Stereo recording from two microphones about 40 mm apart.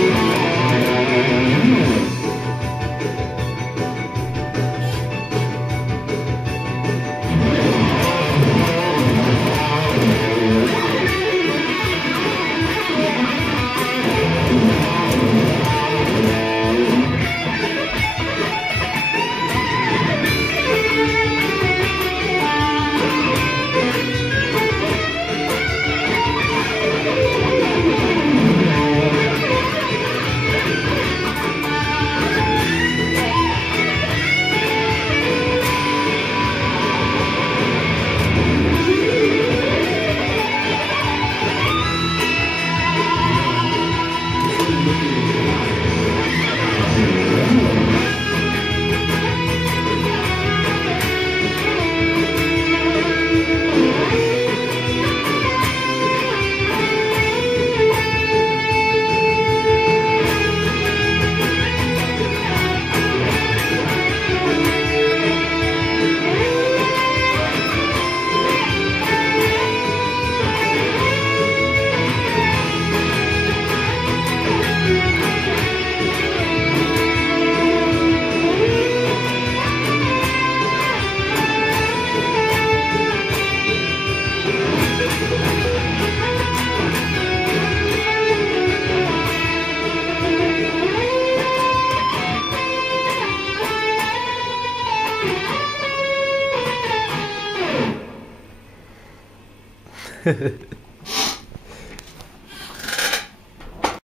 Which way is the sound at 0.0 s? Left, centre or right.
Centre.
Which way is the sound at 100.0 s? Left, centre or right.
Centre.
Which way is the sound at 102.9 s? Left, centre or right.
Centre.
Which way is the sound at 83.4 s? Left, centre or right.
Centre.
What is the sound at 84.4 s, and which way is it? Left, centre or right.
Music, centre.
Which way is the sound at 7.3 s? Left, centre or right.
Centre.